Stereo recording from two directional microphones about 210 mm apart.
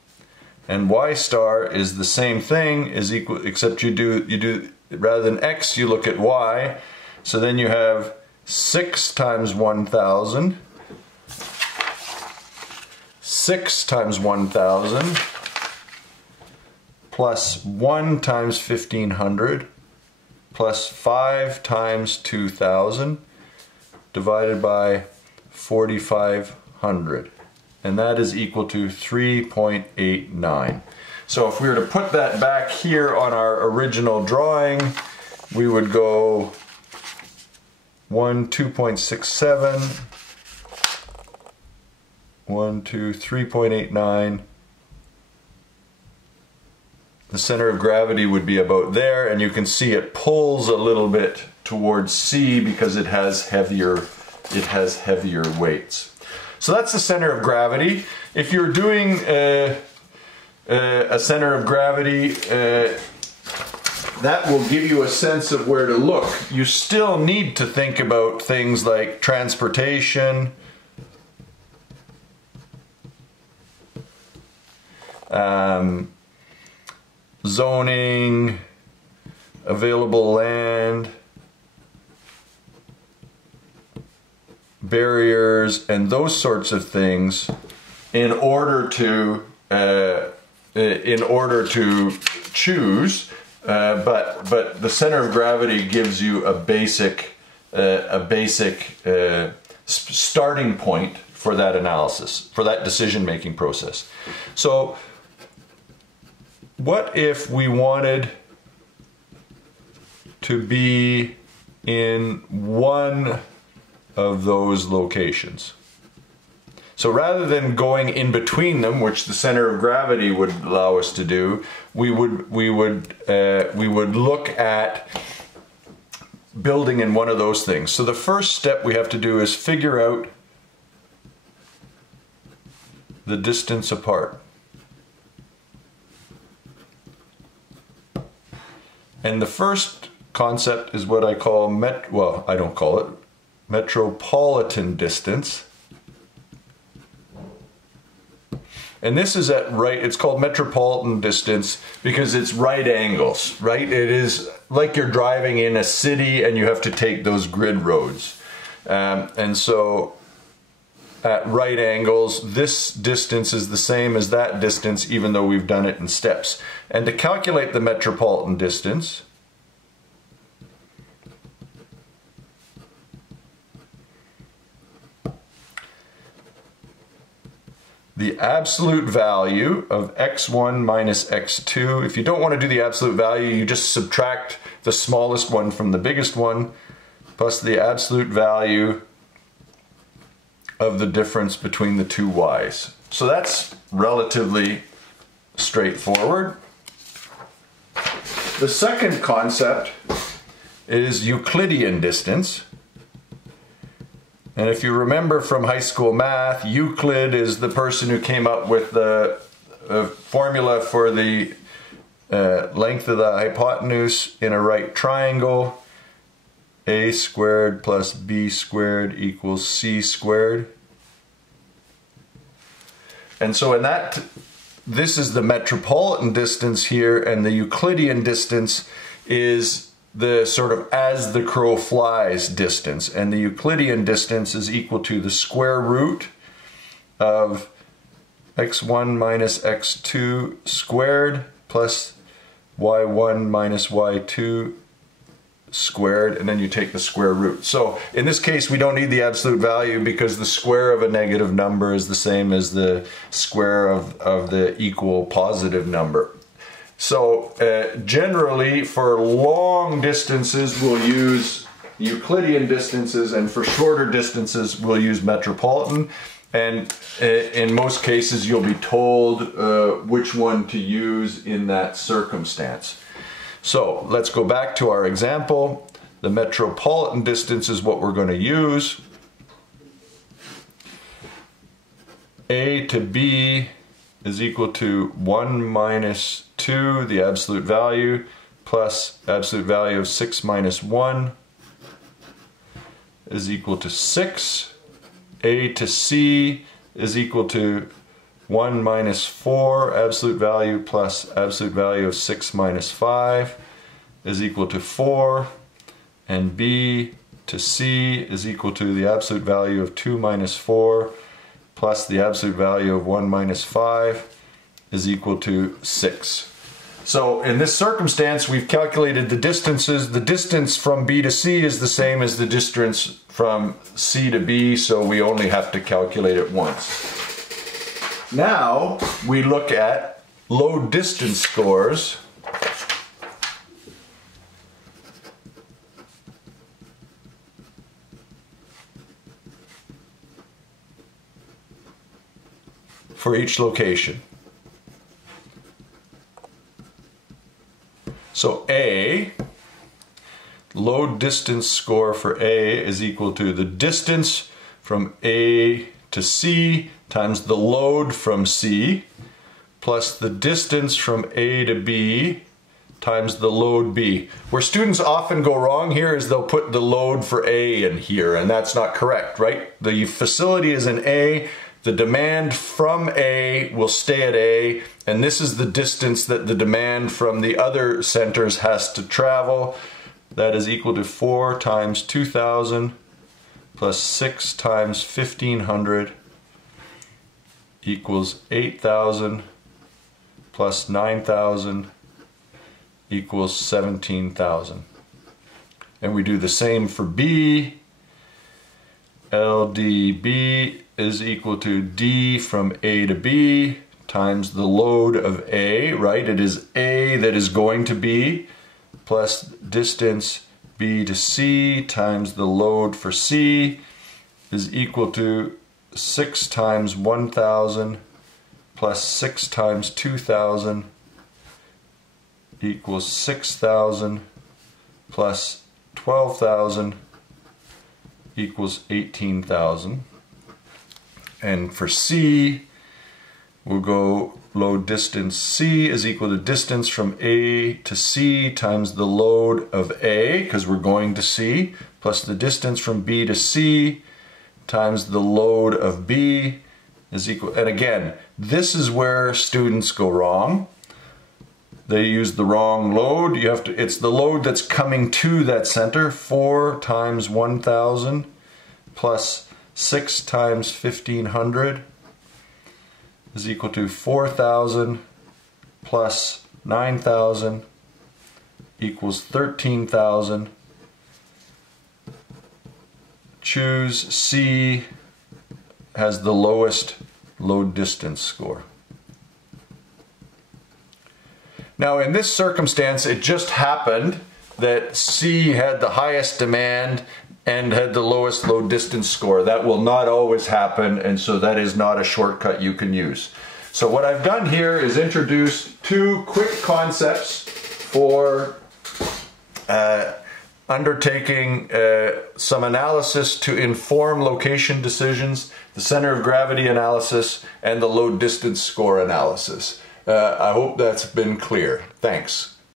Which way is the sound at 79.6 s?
20° left (ahead or behind).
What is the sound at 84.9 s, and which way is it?
Speech, 20° left (ahead or behind).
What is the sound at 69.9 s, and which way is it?
Speech, 20° left (ahead or behind).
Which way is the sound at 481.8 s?
20° left (ahead or behind).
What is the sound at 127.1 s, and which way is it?
Speech, 25° left (ahead or behind).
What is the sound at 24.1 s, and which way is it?
Speech, 25° left (ahead or behind).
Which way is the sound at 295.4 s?
25° left (ahead or behind).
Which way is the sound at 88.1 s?
10° left (ahead or behind).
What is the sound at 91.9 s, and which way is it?
Speech, centre (ahead or behind).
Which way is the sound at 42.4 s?
20° left (ahead or behind).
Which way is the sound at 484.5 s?
25° left (ahead or behind).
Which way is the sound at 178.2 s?
20° left (ahead or behind).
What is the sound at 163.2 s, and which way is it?
Speech, 20° left (ahead or behind).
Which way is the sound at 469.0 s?
20° left (ahead or behind).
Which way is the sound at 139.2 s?
25° left (ahead or behind).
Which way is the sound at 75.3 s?
25° left (ahead or behind).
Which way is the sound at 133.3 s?
25° left (ahead or behind).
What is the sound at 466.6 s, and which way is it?
Speech, 20° left (ahead or behind).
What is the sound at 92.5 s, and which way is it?
Speech, 10° left (ahead or behind).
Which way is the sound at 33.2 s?
25° left (ahead or behind).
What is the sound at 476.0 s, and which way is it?
Speech, 20° left (ahead or behind).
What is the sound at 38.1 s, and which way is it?
Speech, 20° left (ahead or behind).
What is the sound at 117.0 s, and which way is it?
Speech, 25° left (ahead or behind).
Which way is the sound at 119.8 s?
10° left (ahead or behind).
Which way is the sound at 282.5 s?
25° left (ahead or behind).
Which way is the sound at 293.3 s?
25° left (ahead or behind).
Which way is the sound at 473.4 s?
25° left (ahead or behind).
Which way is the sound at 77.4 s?
20° left (ahead or behind).